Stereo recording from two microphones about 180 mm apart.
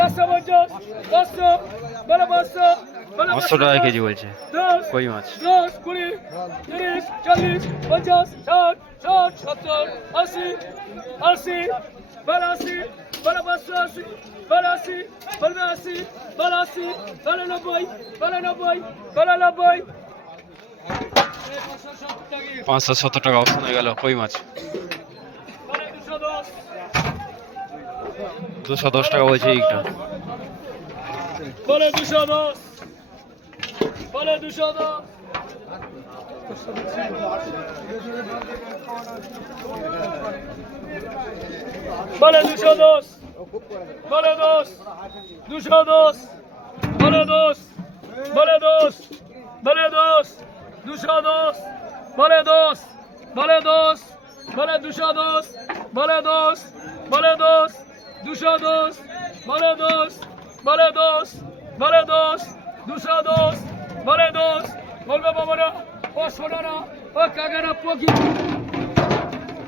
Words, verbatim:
পাঁচশো টাকা কেজি বলছে কই মাছ। দশ কুড়ি তিরিশ চল্লিশ পঞ্চাশ ষাট ষাট সত্তর আশি আশি বারাশি বারো পাঁচশো আশি বারাশি বারাশি বারাশি বারানব্বই বারানব্বই বারানব্বই পাঁচশো সত্তর টাকা অপশন হয়ে গেল কই মাছ। দুশো দশ টাকা বলছে এইটা। বলে দুশো দশ বলে দুশো দশ বলে দুশো দশ বলে দশ দুশো দশ বলে দশ বলে দশ বলে দশ দুশো দশ বলে দশ বলে দশ বলে দুশো দশ বলে দশ বলে দশ দুশো দশ বলে দশ বলে দশ বলে দশ দুশো দশ বলে দশ বলবে বাবারা ও সোনারা ও কাকারা পকি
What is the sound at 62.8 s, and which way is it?
Speech, 20° left (ahead or behind).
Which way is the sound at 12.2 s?
20° left (ahead or behind).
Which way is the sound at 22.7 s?
45° right (ahead or behind).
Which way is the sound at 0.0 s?
20° right (ahead or behind).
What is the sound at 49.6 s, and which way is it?
A man's voice, 10° left (ahead or behind).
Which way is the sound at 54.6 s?
25° left (ahead or behind).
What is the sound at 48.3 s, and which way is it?
Speech, 20° left (ahead or behind).